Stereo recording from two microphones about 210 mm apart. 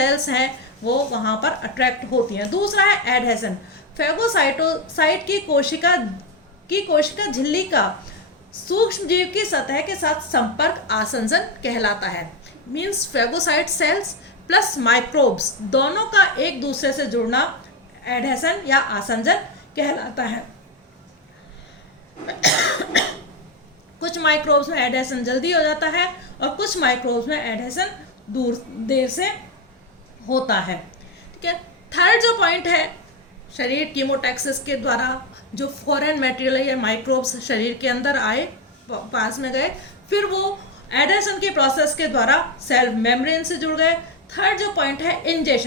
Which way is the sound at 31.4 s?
55° left (ahead or behind).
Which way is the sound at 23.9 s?
55° left (ahead or behind).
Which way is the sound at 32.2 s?
55° left (ahead or behind).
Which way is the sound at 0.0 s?
55° left (ahead or behind).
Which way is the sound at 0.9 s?
50° left (ahead or behind).